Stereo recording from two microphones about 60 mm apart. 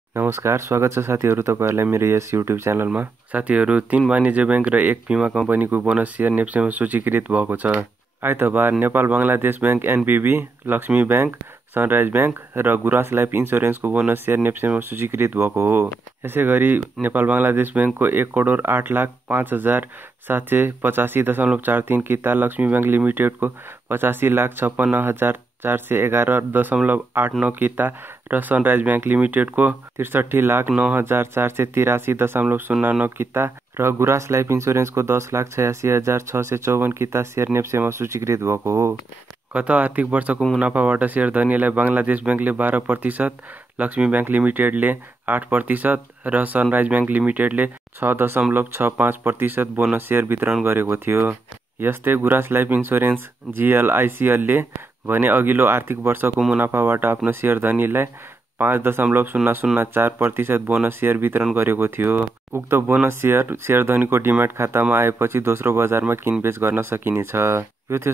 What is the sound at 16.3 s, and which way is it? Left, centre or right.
Speech, right.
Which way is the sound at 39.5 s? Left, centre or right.
Right.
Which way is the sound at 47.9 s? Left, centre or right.
Right.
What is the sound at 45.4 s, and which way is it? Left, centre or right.
Speech, right.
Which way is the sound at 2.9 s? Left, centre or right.
Right.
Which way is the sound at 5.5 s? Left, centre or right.
Right.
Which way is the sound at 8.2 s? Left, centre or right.
Right.